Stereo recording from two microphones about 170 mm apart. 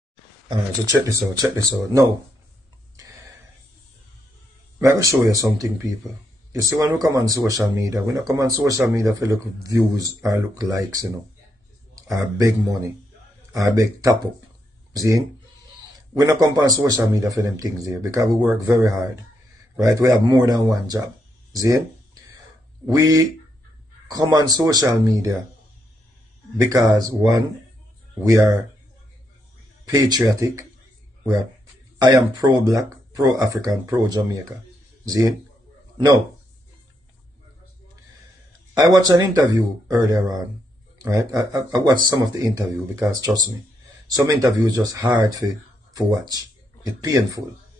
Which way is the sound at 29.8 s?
20° right (ahead or behind).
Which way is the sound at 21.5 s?
20° right (ahead or behind).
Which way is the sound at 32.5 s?
20° right (ahead or behind).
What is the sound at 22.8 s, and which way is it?
Speech, 20° right (ahead or behind).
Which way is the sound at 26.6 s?
20° right (ahead or behind).